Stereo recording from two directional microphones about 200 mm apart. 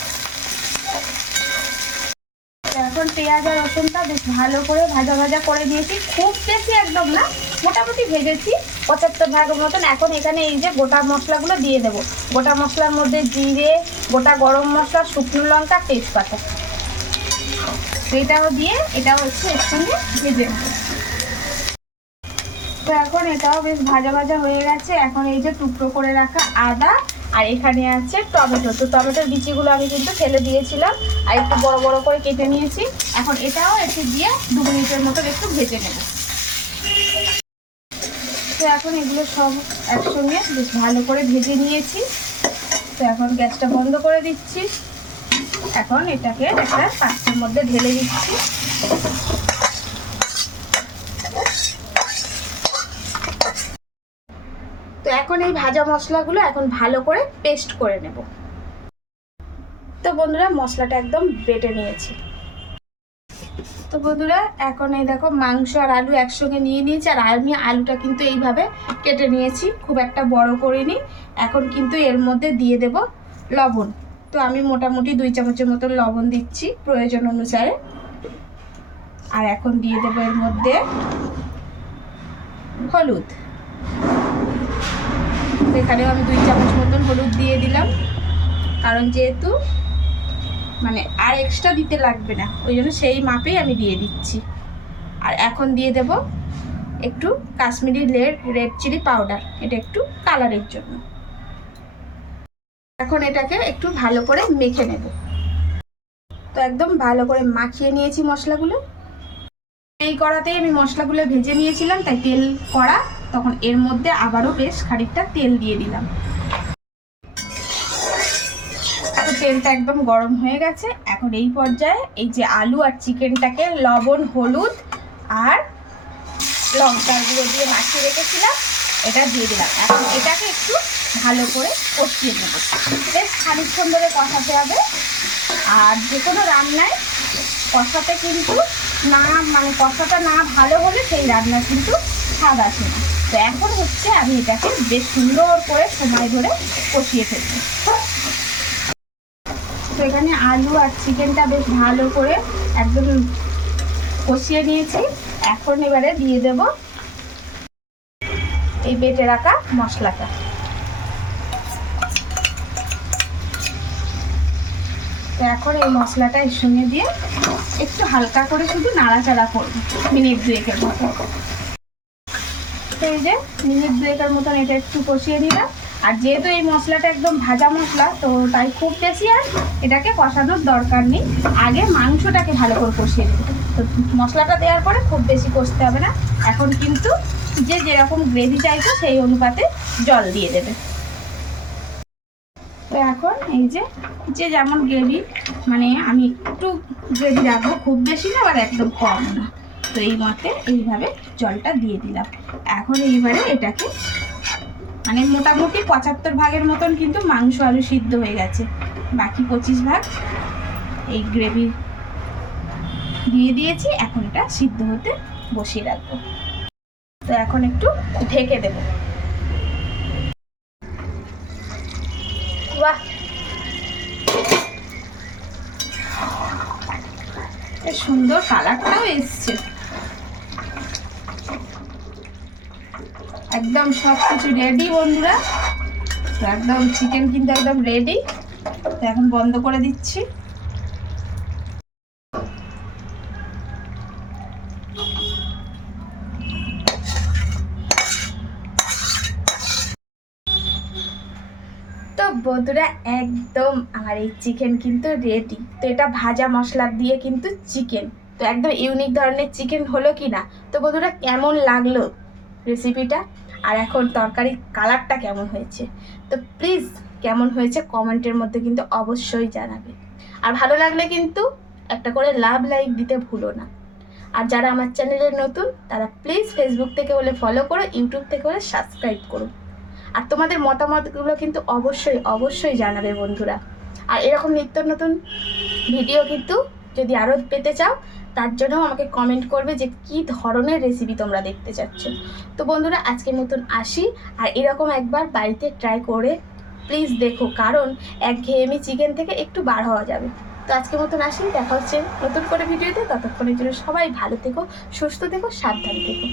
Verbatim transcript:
এখন পেঁয়াজ আর রসুনটা বেশ ভালো করে ভাজা ভাজা করে দিয়েছি, খুব বেশি একদম না, মোটামুটি ভেজেছি পঁচাত্তর ভাগের মতন। এখন এখানে এই যে গোটা মশলাগুলো দিয়ে দেবো। গোটা মশলার মধ্যে জিরে, গোটা গরম মশলা, শুকনো লঙ্কা, তেজপাতা, এটাও দিয়ে এটাও হচ্ছে এর সঙ্গে ভেজে নেব। তো এখন এটাও বেশ ভাজা ভাজা হয়ে গেছে। এখন এই যে টুকরো করে রাখা আদা আর এখানে আছে টমেটো, তো টমেটোর বিচিগুলো আমি কিন্তু ফেলে দিয়েছিলাম আর একটু বড় বড় করে কেটে নিয়েছি। এখন এটাও একটু দিয়ে দু মিনিটের মতো একটু ভেজে নেব। তো এখন এগুলো সব একসঙ্গে বেশ ভালো করে ভেজে নিয়েছি। তো এখন গ্যাসটা বন্ধ করে দিচ্ছি। এখন এটাকে একটা পাত্রের মধ্যে ঢেলে দিচ্ছি। তো এখন এই ভাজা মশলাগুলো এখন ভালো করে পেস্ট করে নেব। তো বন্ধুরা মশলাটা একদম বেটে নিয়েছি। তো বন্ধুরা এখন এই দেখো মাংস আর আলু একসঙ্গে নিয়ে নিয়েছি, আর আমি আলুটা কিন্তু এইভাবে কেটে নিয়েছি, খুব একটা বড় করিনি। এখন কিন্তু এর মধ্যে দিয়ে দেব লবণ। তো আমি মোটামুটি দুই চামচের মতো লবণ দিচ্ছি প্রয়োজন অনুসারে। আর এখন দিয়ে দেব এর মধ্যে হলুদ, এখানেও আমি দুই চামচ মতন হলুদ দিয়ে দিলাম, কারণ যেহেতু মানে আর এক্সট্রা দিতে লাগবে না, ওই জন্য সেই মাপেই আমি দিয়ে দিচ্ছি। আর এখন দিয়ে দেব একটু Kashmiri red red chilli powder, এটা একটু কালারের জন্য। এখন এটাকে একটু ভালো করে মেখে নেব। তো একদম ভালো করে মাখিয়ে নিয়েছি মশলাগুলো। এই কড়াতেই আমি মশলাগুলো ভেজে নিয়েছিলাম, তাই তেল কড়া, তখন এর মধ্যে আবারও বেশ খানিকটা তেল দিয়ে দিলাম। তো তেলটা একদম গরম হয়ে গেছে। এখন এই পর্যায়ে এই যে আলু আর চিকেনটাকে লবণ, হলুদ আর লঙ্কার গুঁড়ো দিয়ে মাখিয়ে রেখেছিলাম, এটা দিয়ে দিলাম। এখন এটাকে একটু ভালো করে কষিয়ে নেব, বেশ খানিকক্ষণ ধরে কষাতে হবে। আর যে কোনো রান্নায় কষাতে কিন্তু না মানে কষাটা না ভালো হলে সেই রান্না কিন্তু স্বাদ আসে না। তো এখন হচ্ছে আমি এটাকে বেশ সুন্দর করে সময় ধরে কষিয়ে ফেলবো। তো এখানে আলু আর চিকেনটা বেশ ভালো করে একদম কষিয়ে নিয়েছি। এখন এবারে দিয়ে দেব এই বেটে রাখা মশলাটা। তো এখন এই মশলাটা এর সঙ্গে দিয়ে একটু হালকা করে শুধু নাড়াচাড়া করবো মিনিট দুয়েকের মতো। এই যে মিনিট দুয়েকের মতন এটা একটু কষিয়ে নিলাম। আর যেহেতু এই মশলাটা একদম ভাজা মশলা, তো তাই খুব বেশি আর এটাকে কষানোর দরকার নেই। আগে মাংসটাকে ভালো করে কষিয়ে নেব। তো মশলাটা দেওয়ার পরে খুব বেশি কষতে হবে না। এখন কিন্তু যে যেরকম গ্রেভি চাইছো সেই অনুপাতে জল দিয়ে দেবে। তো এখন এই যে যে যেমন গ্রেভি, মানে আমি একটু গ্রেভি রাখবো, খুব বেশি না আবার একদম কম না। তো এই মতে এইভাবে জলটা দিয়ে দিলাম। এখন এইবারে এটাকে মানে মোটামুটি পঁচাত্তর ভাগের মতন কিন্তু মাংস আলু সিদ্ধ হয়ে গেছে, বাকি পঁচিশ ভাগ এই গ্রেভি দিয়ে দিয়েছি। এখন এটা সিদ্ধ হতে বসিয়ে রাখবো। তো এখন একটু ঢেকে দেব। বাহ, বেশ সুন্দর কালারটাও এসছে। একদম সব কিছু রেডি বন্ধুরা। একদম চিকেন কিন্তু একদম রেডি। তো এখন বন্ধ করে দিচ্ছি। তো বন্ধুরা একদম আমার এই চিকেন কিন্তু রেডি। তো এটা ভাজা মশলা দিয়ে কিন্তু চিকেন, তো একদম ইউনিক ধরনের চিকেন হলো কি না। তো বন্ধুরা কেমন লাগলো রেসিপিটা, আর এখন তরকারির কালারটা কেমন হয়েছে, তো প্লিজ কেমন হয়েছে কমেন্টের মধ্যে কিন্তু অবশ্যই জানাবে। আর ভালো লাগলে কিন্তু একটা করে লাভ লাইক দিতে ভুলো না। আর যারা আমার চ্যানেলে নতুন তারা প্লিজ ফেসবুক থেকে হলে ফলো করো, ইউটিউব থেকে হলে সাবস্ক্রাইব করো। আর তোমাদের মতামতগুলো কিন্তু অবশ্যই অবশ্যই জানাবে বন্ধুরা। আর এরকম নিত্য নতুন ভিডিও কিন্তু যদি আরও পেতে চাও তার জন্য আমাকে কমেন্ট করবে যে কি ধরনের রেসিপি তোমরা দেখতে চাচ্ছ। তো বন্ধুরা আজকের মতন আসি। আর এরকম একবার বাড়িতে ট্রাই করে প্লিজ দেখো, কারণ একঘেয়েমি চিকেন থেকে একটু বার হওয়া যাবে। তো আজকের মতন আসি, দেখা হচ্ছে নতুন করে ভিডিওতে। ততক্ষণের জন্য সবাই ভালো থেকো, সুস্থ থেকো, সাবধান থেকো।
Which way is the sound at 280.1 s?
25° left (ahead or behind).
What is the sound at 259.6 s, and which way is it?
A woman's voice, 25° left (ahead or behind).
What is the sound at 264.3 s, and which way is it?
A woman's voice, 25° left (ahead or behind).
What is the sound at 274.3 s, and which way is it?
A woman's voice, 25° left (ahead or behind).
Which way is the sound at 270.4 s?
25° left (ahead or behind).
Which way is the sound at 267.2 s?
25° left (ahead or behind).